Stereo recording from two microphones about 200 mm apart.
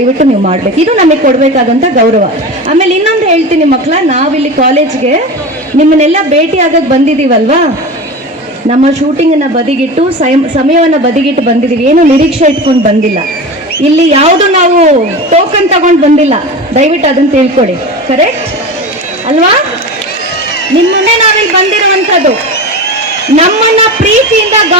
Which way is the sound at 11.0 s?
35° right (ahead or behind).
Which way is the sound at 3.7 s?
40° right (ahead or behind).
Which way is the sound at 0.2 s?
35° right (ahead or behind).